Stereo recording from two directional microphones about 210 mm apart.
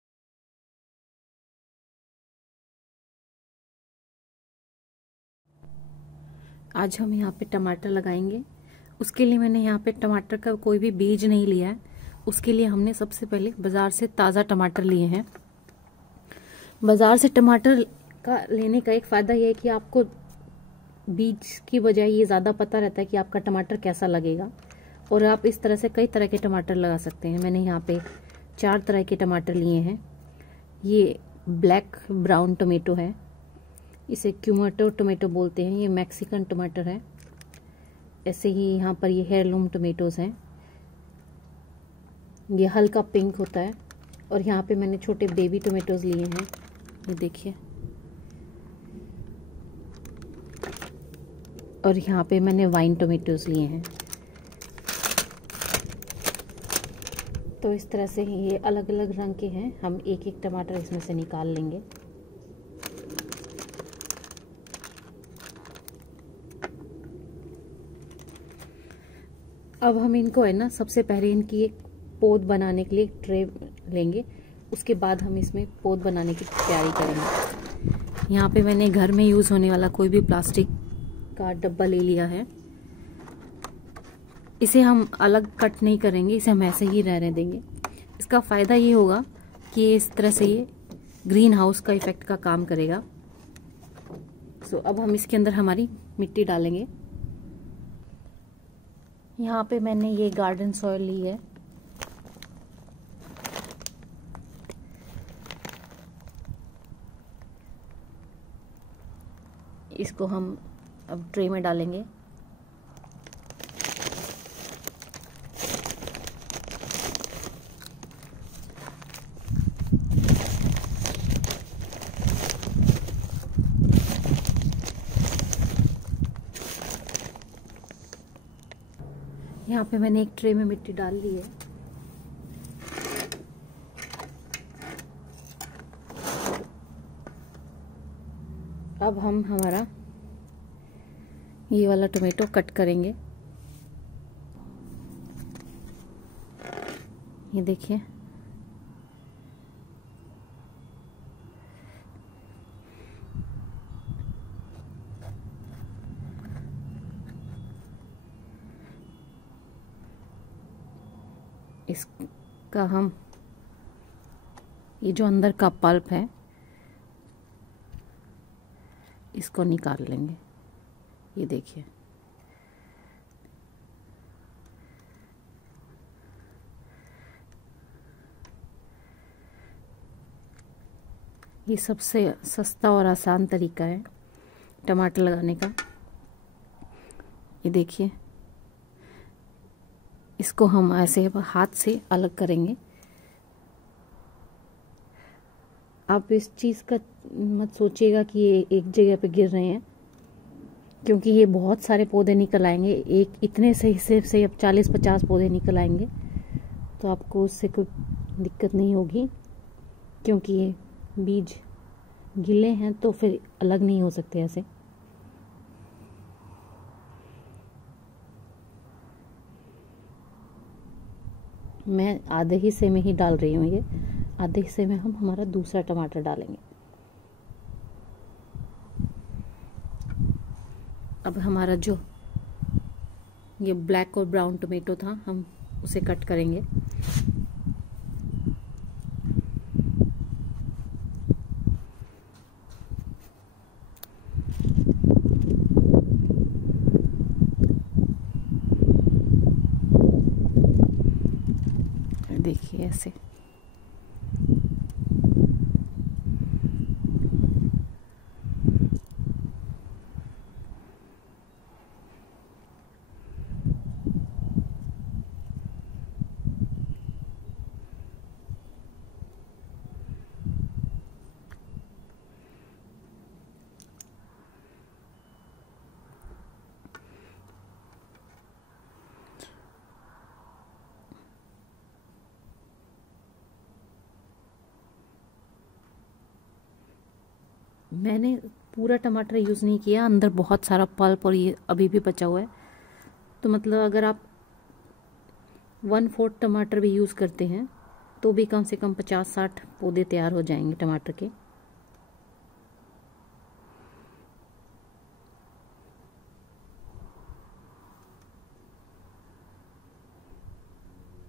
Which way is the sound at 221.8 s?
35° left (ahead or behind).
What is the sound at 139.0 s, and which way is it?
Speech, 45° left (ahead or behind).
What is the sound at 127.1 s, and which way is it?
Crumpling, 35° right (ahead or behind).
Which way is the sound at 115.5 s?
35° right (ahead or behind).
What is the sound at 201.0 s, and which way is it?
A woman's voice, 40° left (ahead or behind).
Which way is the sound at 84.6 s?
60° left (ahead or behind).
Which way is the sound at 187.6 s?
60° left (ahead or behind).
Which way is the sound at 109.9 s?
10° right (ahead or behind).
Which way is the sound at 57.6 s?
35° left (ahead or behind).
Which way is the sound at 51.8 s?
45° left (ahead or behind).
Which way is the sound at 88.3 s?
55° left (ahead or behind).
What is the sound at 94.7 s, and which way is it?
A woman's voice, 50° left (ahead or behind).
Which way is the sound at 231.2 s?
55° left (ahead or behind).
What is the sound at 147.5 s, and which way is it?
A woman's voice, 55° left (ahead or behind).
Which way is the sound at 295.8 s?
55° left (ahead or behind).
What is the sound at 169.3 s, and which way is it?
A woman's voice, 55° left (ahead or behind).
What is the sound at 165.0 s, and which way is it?
A woman's voice, 55° left (ahead or behind).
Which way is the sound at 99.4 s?
10° right (ahead or behind).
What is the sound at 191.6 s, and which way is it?
A woman's voice, 55° left (ahead or behind).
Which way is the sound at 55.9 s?
Centre (ahead or behind).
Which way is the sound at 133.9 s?
20° left (ahead or behind).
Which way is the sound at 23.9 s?
45° left (ahead or behind).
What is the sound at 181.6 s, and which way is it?
A woman's voice, 55° left (ahead or behind).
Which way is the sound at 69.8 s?
45° left (ahead or behind).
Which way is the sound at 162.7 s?
55° left (ahead or behind).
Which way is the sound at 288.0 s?
55° left (ahead or behind).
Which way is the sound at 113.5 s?
35° right (ahead or behind).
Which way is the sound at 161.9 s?
55° left (ahead or behind).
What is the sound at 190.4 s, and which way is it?
A woman's voice, 60° left (ahead or behind).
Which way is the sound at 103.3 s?
5° right (ahead or behind).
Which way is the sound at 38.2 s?
45° left (ahead or behind).